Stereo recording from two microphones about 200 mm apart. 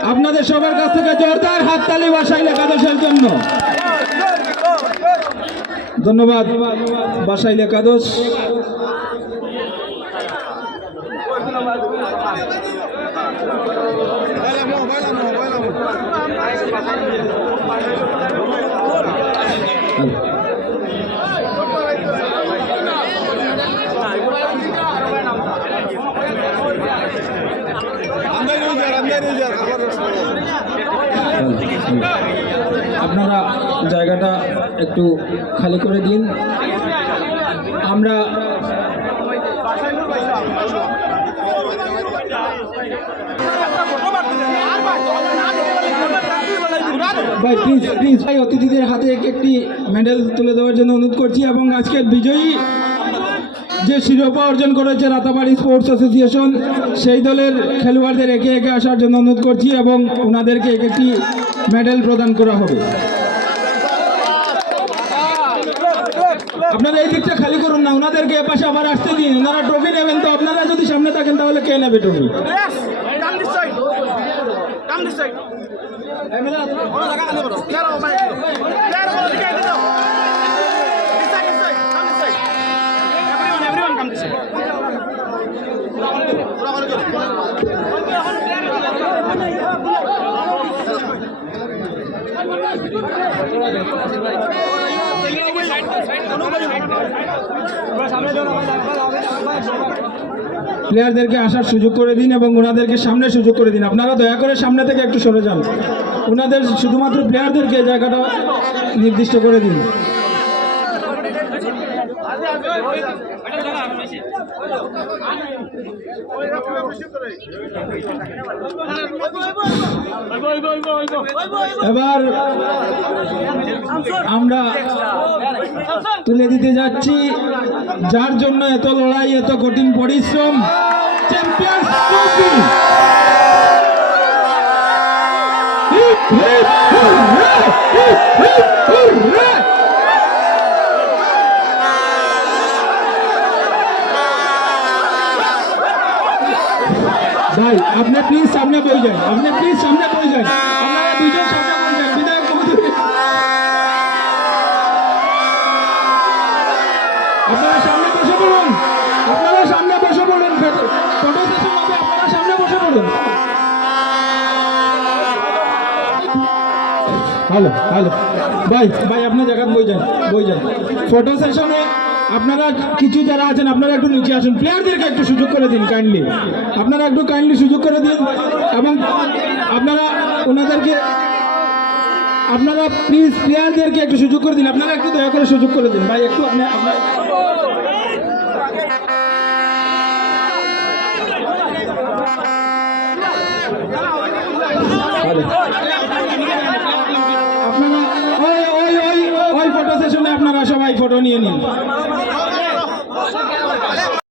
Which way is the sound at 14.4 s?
45° right (ahead or behind).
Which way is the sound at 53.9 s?
60° left (ahead or behind).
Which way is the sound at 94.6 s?
50° right (ahead or behind).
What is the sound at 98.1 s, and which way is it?
Speech, 35° right (ahead or behind).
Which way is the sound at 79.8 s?
45° right (ahead or behind).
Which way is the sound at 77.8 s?
20° right (ahead or behind).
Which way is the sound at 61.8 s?
60° left (ahead or behind).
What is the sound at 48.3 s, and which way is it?
A man's voice, 60° left (ahead or behind).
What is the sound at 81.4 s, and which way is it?
Music, 45° right (ahead or behind).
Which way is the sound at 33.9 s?
65° left (ahead or behind).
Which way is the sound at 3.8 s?
55° right (ahead or behind).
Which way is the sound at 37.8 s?
65° left (ahead or behind).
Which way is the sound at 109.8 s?
40° right (ahead or behind).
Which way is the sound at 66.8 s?
60° left (ahead or behind).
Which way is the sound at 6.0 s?
60° left (ahead or behind).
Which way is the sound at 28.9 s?
35° right (ahead or behind).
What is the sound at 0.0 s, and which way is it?
A man's voice, 60° left (ahead or behind).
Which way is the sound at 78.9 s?
15° right (ahead or behind).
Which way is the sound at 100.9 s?
60° left (ahead or behind).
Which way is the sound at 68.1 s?
60° left (ahead or behind).